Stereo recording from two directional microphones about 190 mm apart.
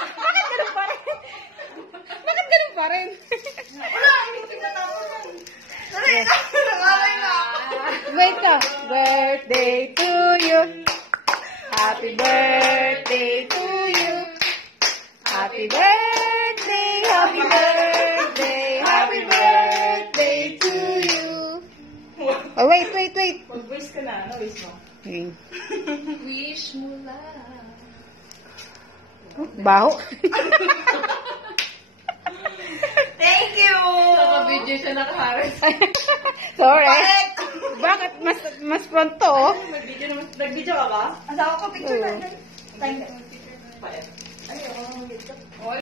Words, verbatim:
Bakit ganun pa rin? Bakit ganun pa rin? Wala, hindi tinatapos. Sorry, nangalay na ako. Wait ka. Birthday to you. Happy birthday to you. Happy birthday, happy birthday, happy birthday to you. Oh, wait, wait, wait. Mag-wish ka na. Ano wish mo? Okay. Wish mo lang. Baho. Thank you. Naka-video siya nakaharap. Sorry. Bakit? Mas mas pronto, oh. Nag-video naman. Nag-video ka ba? Ang saka ko picture na. Thank you.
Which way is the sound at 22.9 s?
15° right (ahead or behind).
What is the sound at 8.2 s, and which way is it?
Hands, 25° right (ahead or behind).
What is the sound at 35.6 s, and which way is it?
Speech, 40° right (ahead or behind).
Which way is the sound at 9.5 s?
10° right (ahead or behind).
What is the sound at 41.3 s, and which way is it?
Speech, 15° right (ahead or behind).